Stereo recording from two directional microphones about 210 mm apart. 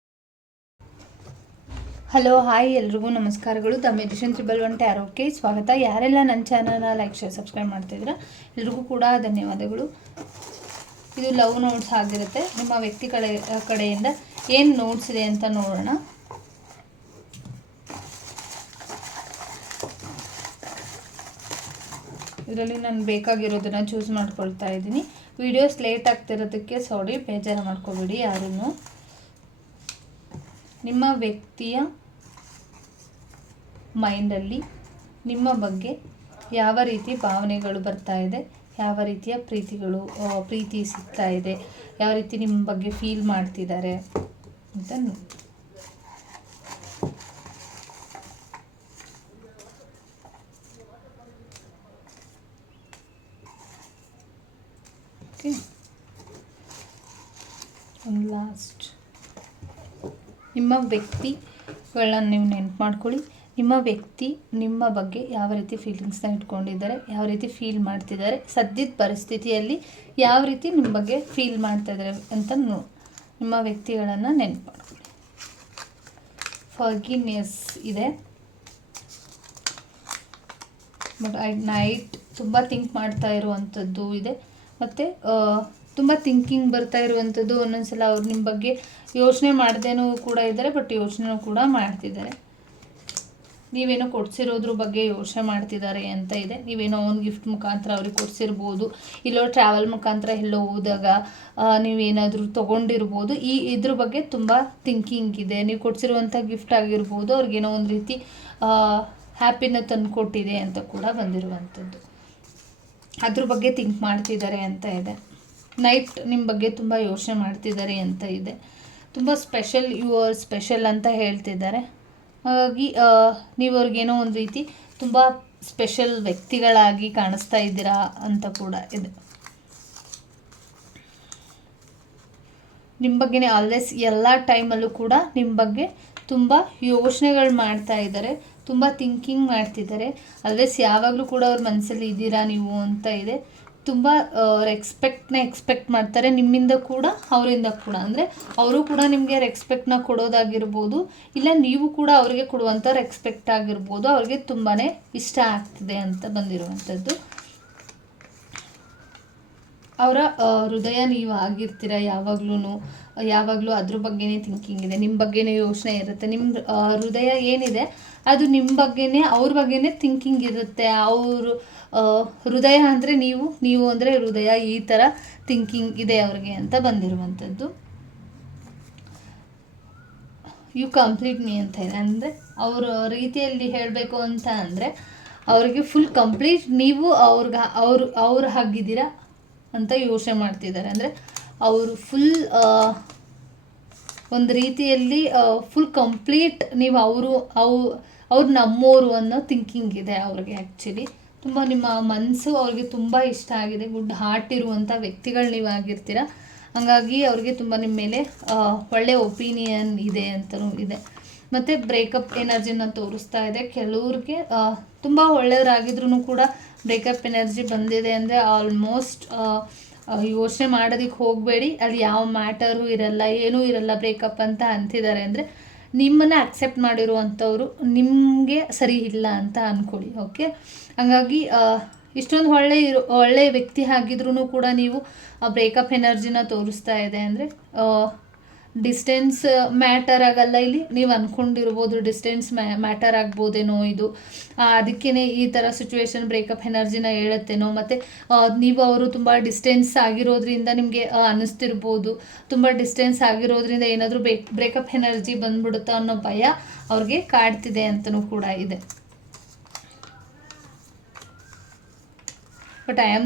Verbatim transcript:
Hello hi ಎಲ್ರಿಗೂ ನಮಸ್ಕಾರಗಳು. The magician triple one ಟ್ಯಾರೋಕ್ಕೆ ಸ್ವಾಗತ. ಯಾರೆಲ್ಲ ನನ್ನ ಚಾನಲ್ನ ಲೈಕ್ ಶೇರ್ ಸಬ್ಸ್ಕ್ರೈಬ್ ಮಾಡ್ತಿದ್ದೀರಾ ಎಲ್ರಿಗೂ ಕೂಡ ಧನ್ಯವಾದಗಳು. ಇದು ಲವ್ ನೋಟ್ಸ್ ಆಗಿರುತ್ತೆ. ನಿಮ್ಮ ವ್ಯಕ್ತಿ ಕಡೆ ಕಡೆಯಿಂದ ಏನು ನೋಟ್ಸ್ ಇದೆ ಅಂತ ನೋಡೋಣ. ಇದರಲ್ಲಿ ನಾನು ಬೇಕಾಗಿರೋದನ್ನು ಚೂಸ್ ಮಾಡ್ಕೊಳ್ತಾ ಇದ್ದೀನಿ. ವಿಡಿಯೋಸ್ ಲೇಟ್ ಆಗ್ತಿರೋದಕ್ಕೆ ಸಾರಿ, ಬೇಜಾರು ಮಾಡ್ಕೋಬೇಡಿ ಯಾರೂ. ನಿಮ್ಮ ವ್ಯಕ್ತಿಯ ಮೈಂಡಲ್ಲಿ ನಿಮ್ಮ ಬಗ್ಗೆ ಯಾವ ರೀತಿ ಭಾವನೆಗಳು ಬರ್ತಾ ಇದೆ, ಯಾವ ರೀತಿಯ ಪ್ರೀತಿಗಳು ಪ್ರೀತಿ ಸಿಗ್ತಾ ಇದೆ, ಯಾವ ರೀತಿ ನಿಮ್ಮ ಬಗ್ಗೆ ಫೀಲ್ ಮಾಡ್ತಿದ್ದಾರೆ ಅಂತ ನೋಡಿ. ಓಕೆ, ಒಂದು ಲಾಸ್ಟ್ ನಿಮ್ಮ ವ್ಯಕ್ತಿಗಳನ್ನ ನೀವು ನೆನಪು ಮಾಡ್ಕೊಳ್ಳಿ. ನಿಮ್ಮ ವ್ಯಕ್ತಿ ನಿಮ್ಮ ಬಗ್ಗೆ ಯಾವ ರೀತಿ ಫೀಲಿಂಗ್ಸ್ನ ಇಟ್ಕೊಂಡಿದ್ದಾರೆ, ಯಾವ ರೀತಿ ಫೀಲ್ ಮಾಡ್ತಿದ್ದಾರೆ, ಸದ್ಯದ ಪರಿಸ್ಥಿತಿಯಲ್ಲಿ ಯಾವ ರೀತಿ ನಿಮ್ಮ ಬಗ್ಗೆ ಫೀಲ್ ಮಾಡ್ತಾ ಇದ್ದಾರೆ ಅಂತ ನೋ ನಿಮ್ಮ ವ್ಯಕ್ತಿಗಳನ್ನು ನೆನಪು ಮಾಡ್ಕೊಳ್ಳಿ. ಫರ್ಗಿವ್ನೆಸ್ ಇದೆ, ಬಟ್ ಐ ನೈಟ್ ತುಂಬ ಥಿಂಕ್ ಮಾಡ್ತಾ ಇರುವಂಥದ್ದು ಇದೆ. ಮತ್ತು ತುಂಬ ಥಿಂಕಿಂಗ್ ಬರ್ತಾ ಇರುವಂಥದ್ದು. ಒಂದೊಂದ್ಸಲ ಅವ್ರು ನಿಮ್ಮ ಬಗ್ಗೆ ಯೋಚನೆ ಮಾಡ್ದೇನೂ ಕೂಡ ಇದ್ದಾರೆ, ಬಟ್ ಯೋಚನೆನೂ ಕೂಡ ಮಾಡ್ತಿದ್ದಾರೆ. ನೀವೇನೋ ಕೊಡ್ಸಿರೋದ್ರ ಬಗ್ಗೆ ಯೋಚನೆ ಮಾಡ್ತಿದ್ದಾರೆ ಅಂತ ಇದೆ. ನೀವೇನೋ ಒಂದು ಗಿಫ್ಟ್ ಮುಖಾಂತರ ಅವ್ರಿಗೆ ಕೊಡಿಸಿರ್ಬೋದು, ಇಲ್ಲೋ ಟ್ರಾವೆಲ್ ಮುಖಾಂತರ ಎಲ್ಲೋ ಹೋದಾಗ ನೀವೇನಾದರೂ ತೊಗೊಂಡಿರ್ಬೋದು. ಈ ಇದ್ರ ಬಗ್ಗೆ ತುಂಬ ಥಿಂಕಿಂಗ್ ಇದೆ. ನೀವು ಕೊಡಿಸಿರುವಂಥ ಗಿಫ್ಟ್ ಆಗಿರ್ಬೋದು, ಅವ್ರಿಗೇನೋ ಒಂದು ರೀತಿ ಹ್ಯಾಪಿನ ತಂದುಕೊಟ್ಟಿದೆ ಅಂತ ಕೂಡ ಬಂದಿರುವಂಥದ್ದು. ಅದ್ರ ಬಗ್ಗೆ ಥಿಂಕ್ ಮಾಡ್ತಿದ್ದಾರೆ ಅಂತ ಇದೆ. ನೈಟ್ ನಿಮ್ಮ ಬಗ್ಗೆ ತುಂಬ ಯೋಚನೆ ಮಾಡ್ತಿದ್ದಾರೆ ಅಂತ ಇದೆ. ತುಂಬ ಸ್ಪೆಷಲ್, ಯು ಆರ್ ಸ್ಪೆಷಲ್ ಅಂತ ಹೇಳ್ತಿದ್ದಾರೆ. ಹಾಗಾಗಿ ನೀವು ಅವ್ರಿಗೇನೋ ಒಂದು ರೀತಿ ತುಂಬ ಸ್ಪೆಷಲ್ ವ್ಯಕ್ತಿಗಳಾಗಿ ಕಾಣಿಸ್ತಾ ಇದ್ದೀರಾ ಅಂತ ಕೂಡ ಇದೆ. ನಿಮ್ಮ ಬಗ್ಗೆನೇ ಆಲ್ವೇಸ್ ಎಲ್ಲ ಟೈಮಲ್ಲೂ ಕೂಡ ನಿಮ್ಮ ಬಗ್ಗೆ ತುಂಬ ಯೋಚನೆಗಳು ಮಾಡ್ತಾ ಇದ್ದಾರೆ, ತುಂಬ ಥಿಂಕಿಂಗ್ ಮಾಡ್ತಿದ್ದಾರೆ. ಆಲ್ವೇಸ್ ಯಾವಾಗಲೂ ಕೂಡ ಅವ್ರ ಮನಸ್ಸಲ್ಲಿ ಇದ್ದೀರಾ ನೀವು ಅಂತ ಇದೆ. ತುಂಬ ರೆಸ್ಪೆಕ್ಟ್ನ ಎಕ್ಸ್ಪೆಕ್ಟ್ ಮಾಡ್ತಾರೆ ನಿಮ್ಮಿಂದ ಕೂಡ, ಅವರಿಂದ ಕೂಡ. ಅಂದರೆ ಅವರು ಕೂಡ ನಿಮಗೆ ರೆಸ್ಪೆಕ್ಟ್ನ ಕೊಡೋದಾಗಿರ್ಬೋದು, ಇಲ್ಲ ನೀವು ಕೂಡ ಅವರಿಗೆ ಕೊಡುವಂಥ ರೆಸ್ಪೆಕ್ಟ್ ಆಗಿರ್ಬೋದು. ಅವ್ರಿಗೆ ತುಂಬಾ ಇಷ್ಟ ಆಗ್ತಿದೆ ಅಂತ ಬಂದಿರುವಂಥದ್ದು. ಅವರ ಹೃದಯ ನೀವು ಆಗಿರ್ತೀರ ಯಾವಾಗ್ಲೂ. ಯಾವಾಗಲೂ ಅದ್ರ ಬಗ್ಗೆನೇ ಥಿಂಕಿಂಗ್ ಇದೆ, ನಿಮ್ಮ ಬಗ್ಗೆನೇ ಯೋಚನೆ ಇರುತ್ತೆ. ನಿಮ್ಮ ಹೃದಯ ಏನಿದೆ ಅದು ನಿಮ್ಮ ಬಗ್ಗೆನೇ, ಅವ್ರ ಬಗ್ಗೆನೇ ಥಿಂಕಿಂಗ್ ಇರುತ್ತೆ. ಅವರು ಹೃದಯ ಅಂದರೆ ನೀವು, ನೀವು ಅಂದರೆ ಹೃದಯ, ಈ ಥರ ಥಿಂಕಿಂಗ್ ಇದೆ ಅವ್ರಿಗೆ ಅಂತ ಬಂದಿರುವಂಥದ್ದು. ಯು ಕಂಪ್ಲೀಟ್ ಮೀ ಅಂತ ಇದೆ. ಅಂದರೆ ಅವರ ರೀತಿಯಲ್ಲಿ ಹೇಳಬೇಕು ಅಂತ ಅಂದರೆ ಅವ್ರಿಗೆ ಫುಲ್ ಕಂಪ್ಲೀಟ್ ನೀವು ಅವ್ರಿಗೆ ಅವರು ಅವ್ರು ಆಗಿದ್ದೀರಾ ಅಂತ ಯೋಚನೆ ಮಾಡ್ತಿದ್ದಾರೆ. ಅಂದರೆ ಅವರು ಫುಲ್ ಒಂದು ರೀತಿಯಲ್ಲಿ ಫುಲ್ ಕಂಪ್ಲೀಟ್ ನೀವು ಅವರು ಅವು ಅವ್ರು ನಮ್ಮೋರು ಅನ್ನೋ ಥಿಂಕಿಂಗ್ ಇದೆ ಅವ್ರಿಗೆ. ಆ್ಯಕ್ಚುಲಿ ತುಂಬ ನಿಮ್ಮ ಮನಸ್ಸು ಅವ್ರಿಗೆ ತುಂಬ ಇಷ್ಟ ಆಗಿದೆ. ಗುಡ್ ಹಾರ್ಟ್ ಇರುವಂಥ ವ್ಯಕ್ತಿಗಳು ನೀವು ಆಗಿರ್ತೀರ. ಹಾಗಾಗಿ ಅವ್ರಿಗೆ ತುಂಬ ನಿಮ್ಮ ಮೇಲೆ ಒಳ್ಳೆಯ ಒಪಿನಿಯನ್ ಇದೆ ಅಂತಲೂ ಇದೆ. ಮತ್ತು ಬ್ರೇಕಪ್ ಎನರ್ಜಿನ ತೋರಿಸ್ತಾ ಇದೆ. ಕೆಲವ್ರಿಗೆ ತುಂಬ ಒಳ್ಳೆಯವರಾಗಿದ್ರೂ ಕೂಡ ಬ್ರೇಕಪ್ ಎನರ್ಜಿ ಬಂದಿದೆ. ಅಂದರೆ ಆಲ್ಮೋಸ್ಟ್ ಯೋಚನೆ ಮಾಡೋದಕ್ಕೆ ಹೋಗಬೇಡಿ, ಅಲ್ಲಿ ಯಾವ ಮ್ಯಾಟರು ಇರಲ್ಲ, ಏನೂ ಇರಲ್ಲ ಬ್ರೇಕಪ್ ಅಂತ ಅಂತಿದ್ದಾರೆ. ಅಂದರೆ ನಿಮ್ಮನ್ನು ಅಕ್ಸೆಪ್ಟ್ ಮಾಡಿರುವಂಥವ್ರು ನಿಮಗೆ ಸರಿ ಇಲ್ಲ ಅಂತ ಅಂದ್ಕೊಳ್ಳಿ. ಓಕೆ, ಹಾಗಾಗಿ ಇಷ್ಟೊಂದು ಒಳ್ಳೆ ಇರೋ ಒಳ್ಳೆಯ ವ್ಯಕ್ತಿ ಆಗಿದ್ರೂ ಕೂಡ ನೀವು ಬ್ರೇಕಪ್ ಎನರ್ಜಿನ ತೋರಿಸ್ತಾ ಇದೆ. ಅಂದರೆ ಡಿಸ್ಟೆನ್ಸ್ ಮ್ಯಾಟರ್ ಆಗಲ್ಲ ಇಲ್ಲಿ. ನೀವು ಅಂದ್ಕೊಂಡಿರ್ಬೋದು ಡಿಸ್ಟೆನ್ಸ್ ಮ್ಯಾ ಮ್ಯಾಟರ್ ಆಗ್ಬೋದೇನೋ ಇದು, ಅದಕ್ಕೇ ಈ ಥರ ಸಿಚುವೇಶನ್ ಬ್ರೇಕಪ್ ಎನರ್ಜಿನ ಹೇಳುತ್ತೇನೋ. ಮತ್ತು ನೀವು ಅವರು ತುಂಬ ಡಿಸ್ಟೆನ್ಸ್ ಆಗಿರೋದ್ರಿಂದ ನಿಮಗೆ ಅನ್ನಿಸ್ತಿರ್ಬೋದು, ತುಂಬ ಡಿಸ್ಟೆನ್ಸ್ ಆಗಿರೋದ್ರಿಂದ ಏನಾದರೂ ಬ್ರೇಕ್ ಬ್ರೇಕಪ್ ಎನರ್ಜಿ ಬಂದ್ಬಿಡುತ್ತೋ ಅನ್ನೋ ಭಯ ಅವ್ರಿಗೆ ಕಾಡ್ತಿದೆ ಅಂತಲೂ ಕೂಡ ಇದೆ. But I am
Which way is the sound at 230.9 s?
40° right (ahead or behind).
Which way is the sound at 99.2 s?
30° right (ahead or behind).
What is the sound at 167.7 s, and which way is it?
A woman's voice, 35° right (ahead or behind).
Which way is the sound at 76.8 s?
30° right (ahead or behind).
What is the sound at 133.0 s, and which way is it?
A woman's voice, 35° right (ahead or behind).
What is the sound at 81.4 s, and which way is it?
A woman's voice, 30° right (ahead or behind).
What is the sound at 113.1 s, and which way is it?
A woman's voice, 30° right (ahead or behind).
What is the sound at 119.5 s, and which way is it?
A woman's voice, 35° right (ahead or behind).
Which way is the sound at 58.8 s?
35° right (ahead or behind).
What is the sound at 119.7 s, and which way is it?
A woman's voice, 35° right (ahead or behind).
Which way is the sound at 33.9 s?
35° right (ahead or behind).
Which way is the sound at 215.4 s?
35° right (ahead or behind).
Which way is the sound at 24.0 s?
30° right (ahead or behind).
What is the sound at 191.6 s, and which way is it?
A woman's voice, 35° right (ahead or behind).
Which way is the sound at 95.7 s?
35° right (ahead or behind).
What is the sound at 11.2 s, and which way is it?
A woman's voice, 35° right (ahead or behind).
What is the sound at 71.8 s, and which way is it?
A woman's voice, 25° right (ahead or behind).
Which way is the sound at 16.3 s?
15° right (ahead or behind).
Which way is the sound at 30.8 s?
30° right (ahead or behind).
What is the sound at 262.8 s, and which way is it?
Speech, 40° right (ahead or behind).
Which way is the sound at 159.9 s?
30° right (ahead or behind).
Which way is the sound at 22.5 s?
35° right (ahead or behind).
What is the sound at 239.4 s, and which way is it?
A woman's voice, 40° right (ahead or behind).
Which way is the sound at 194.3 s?
35° right (ahead or behind).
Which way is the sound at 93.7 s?
30° right (ahead or behind).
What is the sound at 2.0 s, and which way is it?
A woman's voice, 25° right (ahead or behind).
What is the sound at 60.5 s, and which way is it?
A woman's voice, 35° right (ahead or behind).